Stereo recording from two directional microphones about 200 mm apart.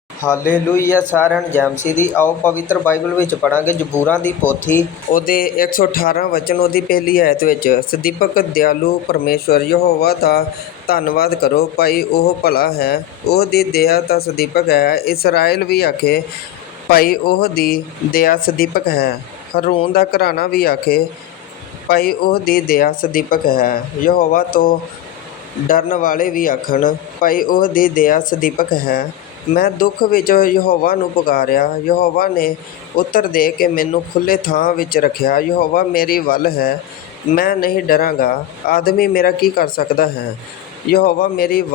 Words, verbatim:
Hallelujah ਸਾਰਿਆਂ ਨੂੰ ਜੈ ਮਸੀਹ ਦੀ। ਆਓ ਪਵਿੱਤਰ ਬਾਈਬਲ ਵਿੱਚ ਪੜਾਂਗੇ ਜ਼ਬੂਰਾਂ ਦੀ ਪੋਥੀ ਉਹਦੇ ਇੱਕ ਸੌ ਅਠਾਰਾਂ ਵਚਨ ਉਹਦੀ ਪਹਿਲੀ ਆਇਤ ਵਿੱਚ। ਸਦੀਪਕ ਦਿਆਲੂ ਪਰਮੇਸ਼ਵਰ ਯਹੋਵਾ ਦਾ ਧੰਨਵਾਦ ਕਰੋ, ਭਾਈ ਉਹ ਭਲਾ ਹੈ, ਉਹ ਦੀ ਦਇਆ ਤਾਂ ਸਦੀਪਕ ਹੈ। ਇਸਰਾਏਲ ਵੀ ਆਖੇ, ਭਾਈ ਉਹ ਦੀ ਦਇਆ ਸਦੀਪਕ ਹੈ। ਹਰੂਨ ਦਾ ਘਰਾਣਾ ਵੀ ਆਖੇ, ਭਾਈ ਉਹ ਦੀ ਦਇਆ ਸਦੀਪਕ ਹੈ। ਯਹੋਵਾ ਤੋਂ ਡਰਨ ਵਾਲੇ ਵੀ ਆਖਣ, ਭਾਈ ਉਹ ਦੀ ਦਇਆ ਸਦੀਪਕ ਹੈ। ਮੈਂ ਦੁੱਖ ਵਿੱਚ ਯਹੋਵਾ ਨੂੰ ਪੁਕਾਰਿਆ, ਯਹੋਵਾ ਨੇ ਉੱਤਰ ਦੇ ਕੇ ਮੈਨੂੰ ਖੁੱਲ੍ਹੇ ਥਾਂ ਵਿੱਚ ਰੱਖਿਆ। ਯਹੋਵਾ ਮੇਰੀ ਵੱਲ ਹੈ, ਮੈਂ ਨਹੀਂ ਡਰਾਂਗਾ। ਆਦਮੀ ਮੇਰਾ ਕੀ ਕਰ ਸਕਦਾ ਹੈ? ਯਹੋਵਾ ਮੇਰੀ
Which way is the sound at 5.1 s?
45° left (ahead or behind).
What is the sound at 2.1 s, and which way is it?
Speech, 10° left (ahead or behind).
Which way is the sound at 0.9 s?
10° right (ahead or behind).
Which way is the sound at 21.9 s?
50° left (ahead or behind).